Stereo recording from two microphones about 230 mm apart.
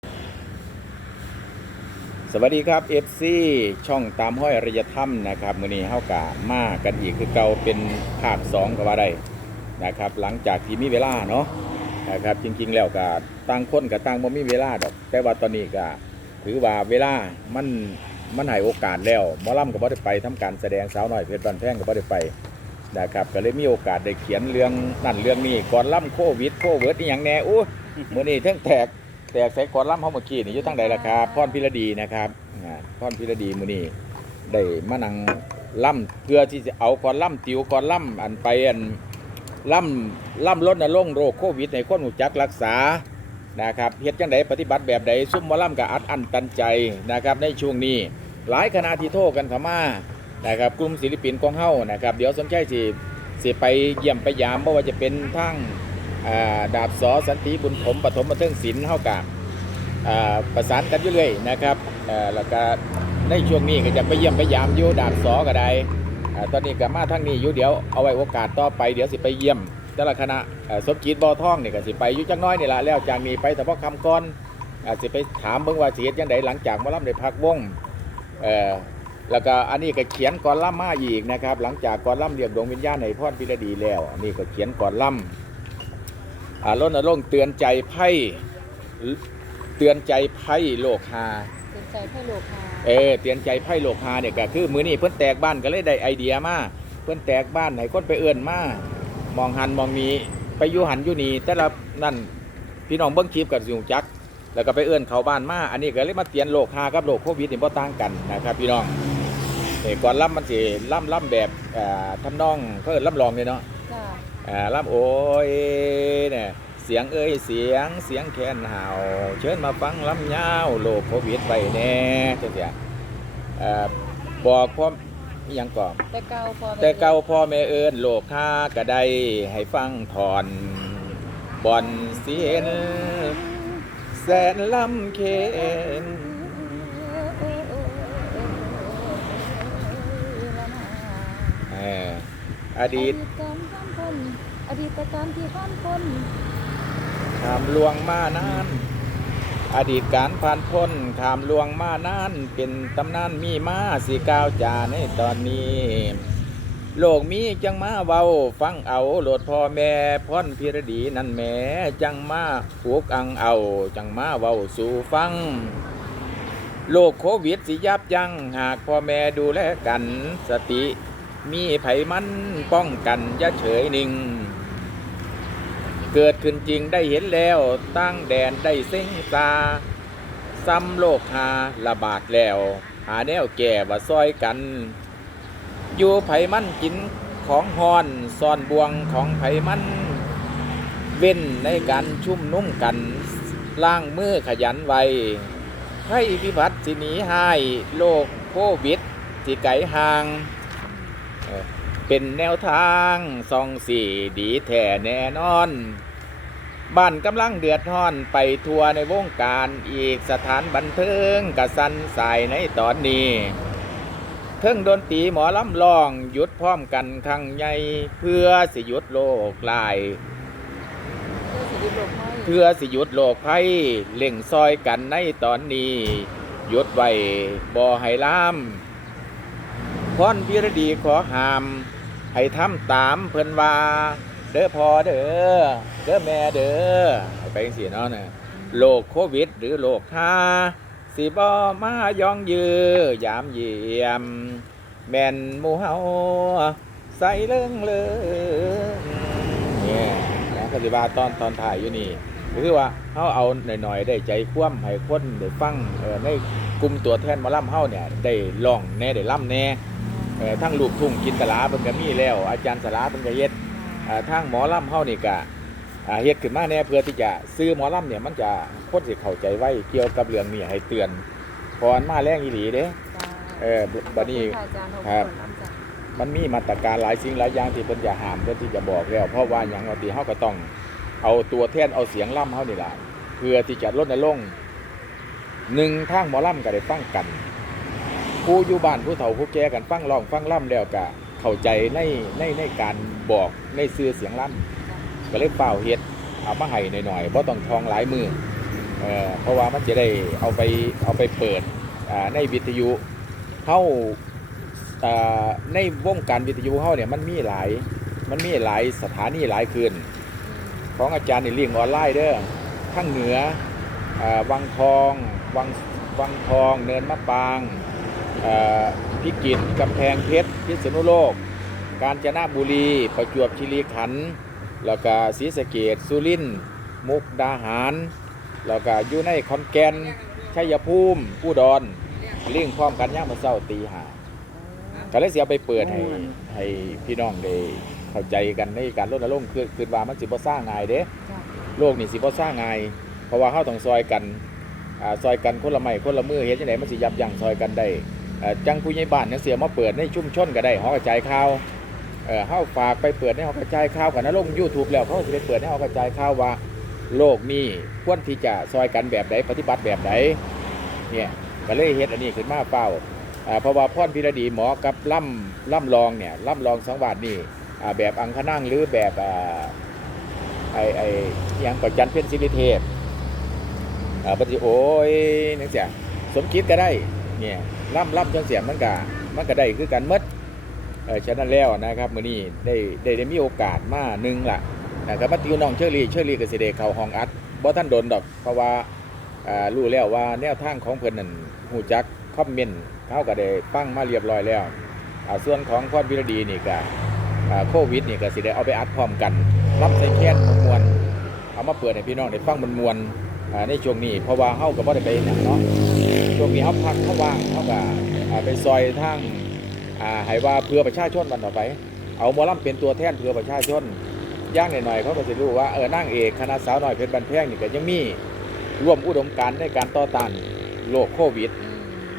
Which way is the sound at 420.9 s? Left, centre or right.
Centre.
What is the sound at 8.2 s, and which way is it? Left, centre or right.
Speech, centre.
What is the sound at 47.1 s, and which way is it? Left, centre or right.
Speech, centre.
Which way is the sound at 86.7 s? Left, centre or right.
Centre.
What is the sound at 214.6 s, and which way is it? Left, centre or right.
Speech, centre.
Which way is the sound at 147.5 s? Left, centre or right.
Centre.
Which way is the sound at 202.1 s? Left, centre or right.
Centre.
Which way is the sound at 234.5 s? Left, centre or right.
Centre.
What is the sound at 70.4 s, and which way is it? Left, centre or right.
Speech, centre.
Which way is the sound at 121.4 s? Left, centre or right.
Left.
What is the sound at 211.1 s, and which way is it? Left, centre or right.
Speech, centre.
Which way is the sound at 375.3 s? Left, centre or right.
Centre.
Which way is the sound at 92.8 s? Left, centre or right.
Centre.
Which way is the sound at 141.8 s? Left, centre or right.
Centre.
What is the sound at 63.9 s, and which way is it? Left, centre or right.
Speech, left.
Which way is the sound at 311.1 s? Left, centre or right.
Centre.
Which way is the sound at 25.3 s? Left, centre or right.
Left.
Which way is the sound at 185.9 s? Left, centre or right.
Centre.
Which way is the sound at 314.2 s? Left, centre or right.
Centre.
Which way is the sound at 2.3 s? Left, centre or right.
Centre.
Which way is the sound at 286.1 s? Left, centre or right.
Centre.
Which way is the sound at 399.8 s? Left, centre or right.
Left.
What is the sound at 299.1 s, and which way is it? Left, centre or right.
Speech, centre.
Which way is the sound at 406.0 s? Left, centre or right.
Left.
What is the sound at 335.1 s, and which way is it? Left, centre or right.
Speech, centre.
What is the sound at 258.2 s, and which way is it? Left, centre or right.
Speech, centre.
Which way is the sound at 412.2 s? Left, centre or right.
Centre.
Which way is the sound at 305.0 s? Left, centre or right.
Centre.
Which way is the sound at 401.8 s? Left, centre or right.
Centre.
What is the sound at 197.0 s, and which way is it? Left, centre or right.
Speech, centre.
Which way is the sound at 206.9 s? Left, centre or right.
Centre.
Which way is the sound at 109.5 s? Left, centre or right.
Left.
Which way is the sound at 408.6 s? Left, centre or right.
Centre.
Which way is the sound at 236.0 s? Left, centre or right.
Left.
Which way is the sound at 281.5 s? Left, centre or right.
Centre.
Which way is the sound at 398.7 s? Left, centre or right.
Centre.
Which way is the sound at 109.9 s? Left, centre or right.
Centre.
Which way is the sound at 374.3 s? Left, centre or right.
Centre.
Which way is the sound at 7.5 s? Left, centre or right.
Left.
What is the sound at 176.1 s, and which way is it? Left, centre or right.
Speech, centre.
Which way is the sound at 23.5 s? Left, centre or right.
Centre.